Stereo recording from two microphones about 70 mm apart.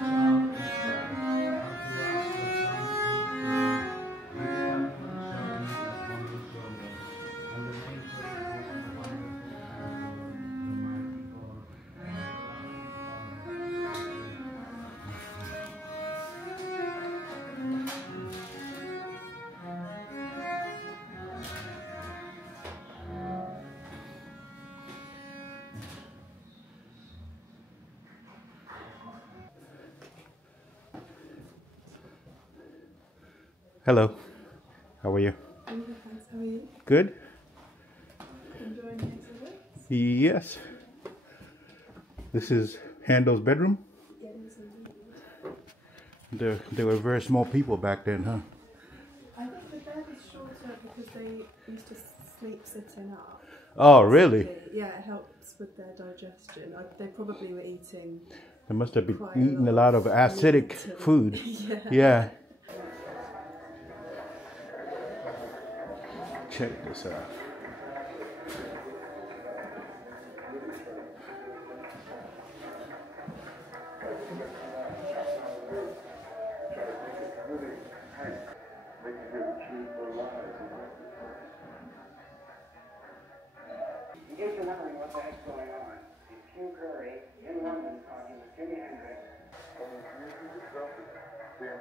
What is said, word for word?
Hello, how are you? I'm good, thanks. How are you? Good. Enjoying the exhibit? Yes. This is Handel's bedroom? Yeah, it is indeed. There, there were very small people back then, huh? I think the bed is shorter because they used to sleep sitting up. Oh, really? Yeah, it helps with their digestion. They probably were eating... They must have been eating a lot of acidic food. Yeah. Yeah. Check this out. In case you're wondering what the heck's going on, it's Hugh Curry in London talking with Jimi Hendrix.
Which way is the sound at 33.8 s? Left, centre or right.
Centre.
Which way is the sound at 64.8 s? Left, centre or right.
Centre.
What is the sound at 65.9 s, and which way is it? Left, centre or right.
Music, centre.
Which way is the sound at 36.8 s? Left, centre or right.
Left.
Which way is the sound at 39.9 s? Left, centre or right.
Left.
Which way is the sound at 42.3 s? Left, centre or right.
Left.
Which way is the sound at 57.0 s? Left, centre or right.
Right.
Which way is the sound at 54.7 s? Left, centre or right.
Right.